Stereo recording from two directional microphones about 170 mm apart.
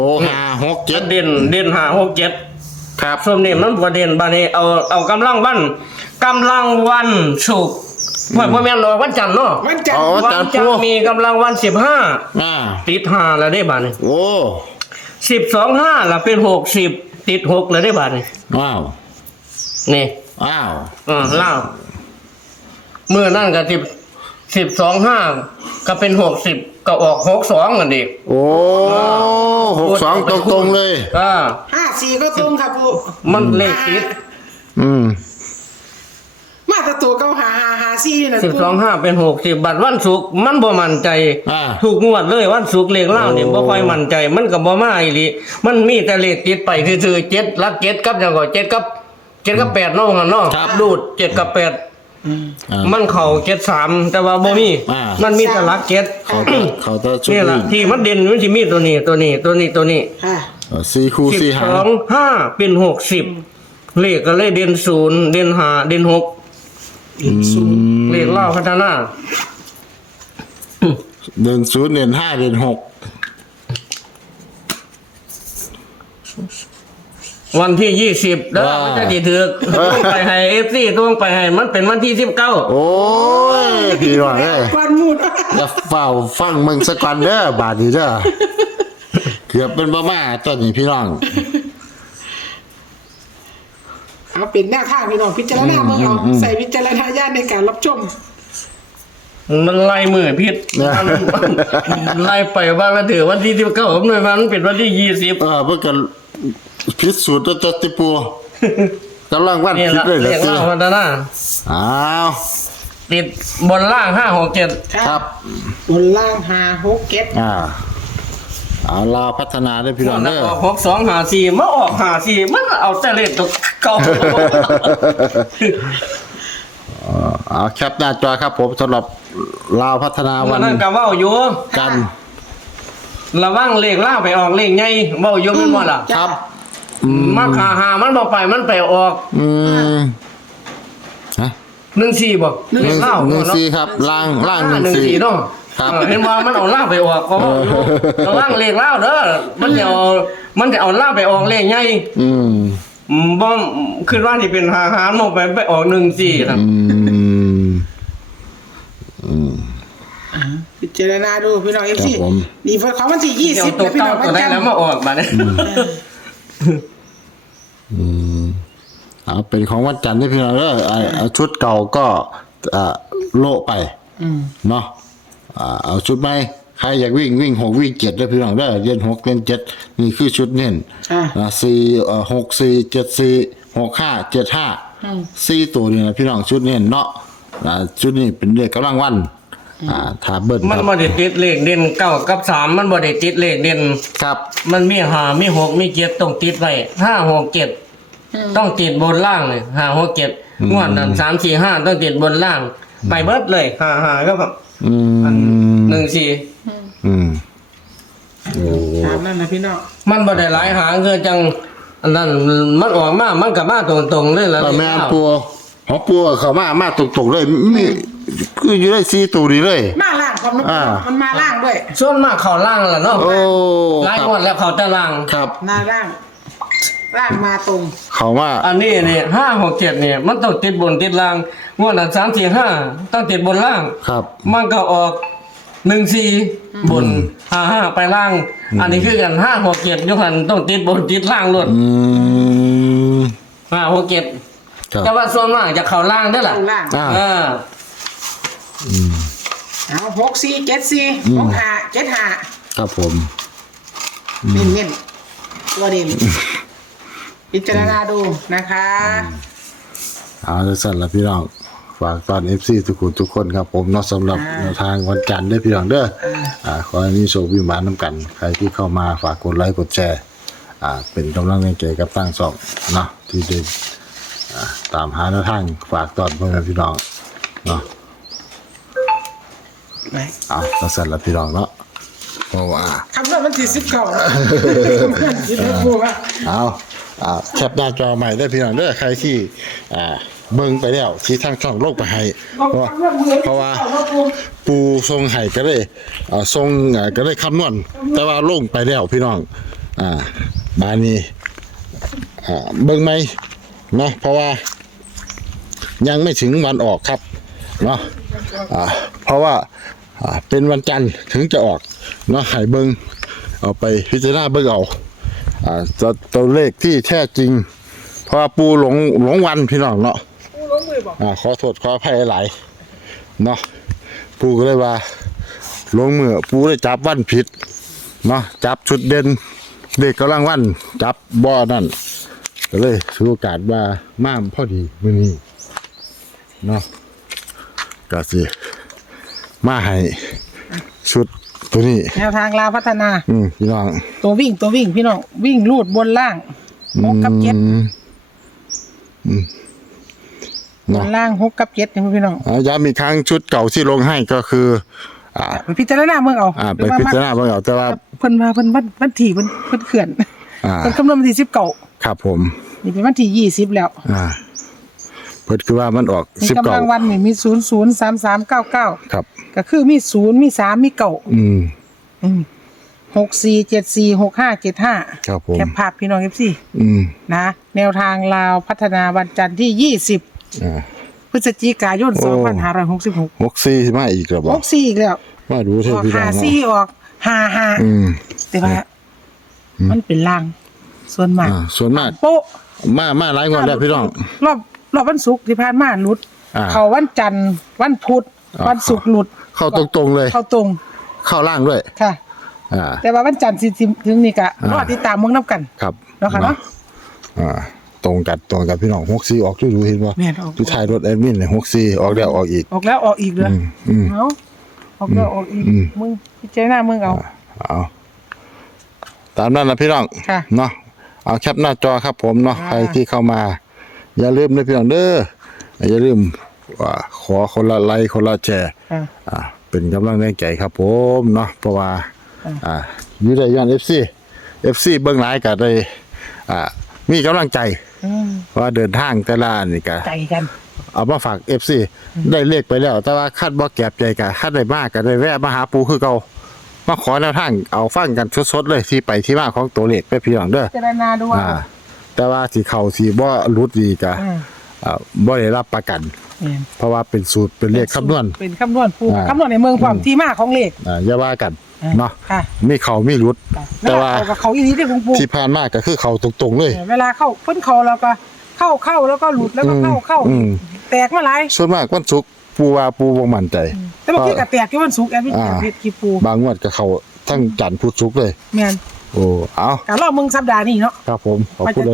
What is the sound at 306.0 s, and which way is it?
Speech, 40° right (ahead or behind).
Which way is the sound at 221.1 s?
85° right.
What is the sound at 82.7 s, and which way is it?
A man's voice, 25° left (ahead or behind).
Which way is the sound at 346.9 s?
35° right (ahead or behind).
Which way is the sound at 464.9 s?
20° right (ahead or behind).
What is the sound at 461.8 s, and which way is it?
Speech, centre (ahead or behind).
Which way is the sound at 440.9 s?
20° left (ahead or behind).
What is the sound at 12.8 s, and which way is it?
A man's voice, 10° left (ahead or behind).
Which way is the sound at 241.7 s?
35° left (ahead or behind).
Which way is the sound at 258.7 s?
75° right (ahead or behind).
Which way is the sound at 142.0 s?
10° left (ahead or behind).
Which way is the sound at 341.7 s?
5° left (ahead or behind).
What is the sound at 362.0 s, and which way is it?
Speech, 10° left (ahead or behind).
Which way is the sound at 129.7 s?
15° left (ahead or behind).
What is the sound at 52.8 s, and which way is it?
A man's voice, 5° left (ahead or behind).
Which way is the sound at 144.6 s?
10° left (ahead or behind).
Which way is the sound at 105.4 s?
35° left (ahead or behind).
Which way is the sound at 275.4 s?
5° right (ahead or behind).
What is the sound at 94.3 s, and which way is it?
Speech, 50° right (ahead or behind).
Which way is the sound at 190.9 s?
10° left (ahead or behind).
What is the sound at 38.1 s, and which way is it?
A child's voice, 60° right (ahead or behind).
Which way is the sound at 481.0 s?
30° right (ahead or behind).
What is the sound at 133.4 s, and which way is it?
Speech, 10° left (ahead or behind).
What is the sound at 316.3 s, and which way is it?
Speech, 10° left (ahead or behind).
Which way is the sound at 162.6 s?
75° right (ahead or behind).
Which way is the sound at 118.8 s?
30° left (ahead or behind).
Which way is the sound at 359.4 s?
15° left (ahead or behind).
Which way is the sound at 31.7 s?
55° right (ahead or behind).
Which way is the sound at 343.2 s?
15° right (ahead or behind).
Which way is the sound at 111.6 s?
20° left (ahead or behind).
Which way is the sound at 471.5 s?
20° right (ahead or behind).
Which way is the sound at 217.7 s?
5° left (ahead or behind).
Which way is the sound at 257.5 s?
90° right.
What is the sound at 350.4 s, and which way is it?
Bird, 40° right (ahead or behind).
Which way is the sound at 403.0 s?
5° right (ahead or behind).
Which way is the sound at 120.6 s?
Centre (ahead or behind).